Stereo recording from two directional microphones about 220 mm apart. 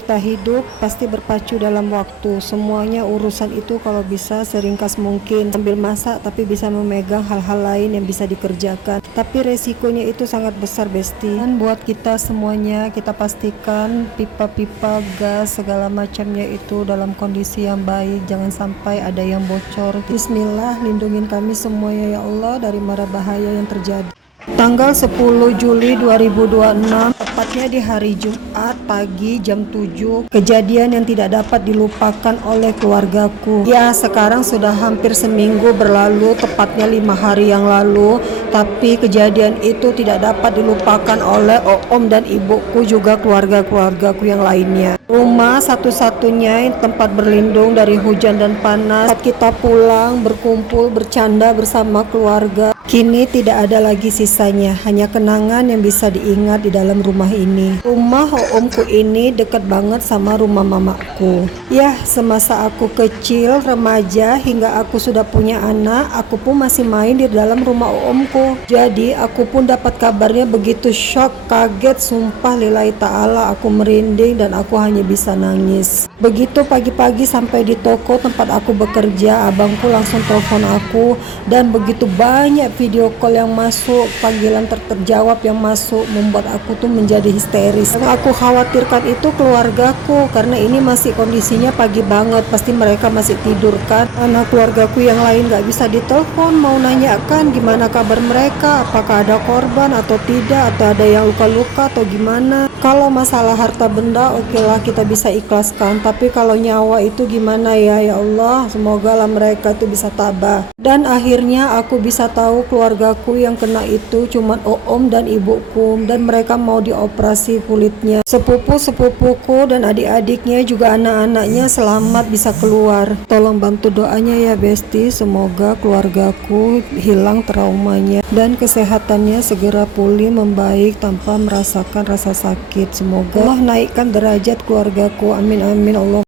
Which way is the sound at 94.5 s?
30° right (ahead or behind).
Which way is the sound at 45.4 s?
35° right (ahead or behind).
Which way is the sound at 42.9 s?
35° right (ahead or behind).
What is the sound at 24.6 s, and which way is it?
Speech, 35° right (ahead or behind).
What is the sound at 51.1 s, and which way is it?
A woman's voice, 30° right (ahead or behind).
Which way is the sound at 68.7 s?
30° right (ahead or behind).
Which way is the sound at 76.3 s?
30° right (ahead or behind).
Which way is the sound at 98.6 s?
35° right (ahead or behind).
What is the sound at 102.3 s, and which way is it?
A woman's voice, 30° right (ahead or behind).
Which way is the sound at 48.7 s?
35° right (ahead or behind).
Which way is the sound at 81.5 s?
30° right (ahead or behind).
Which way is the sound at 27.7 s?
35° right (ahead or behind).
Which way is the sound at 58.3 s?
Centre (ahead or behind).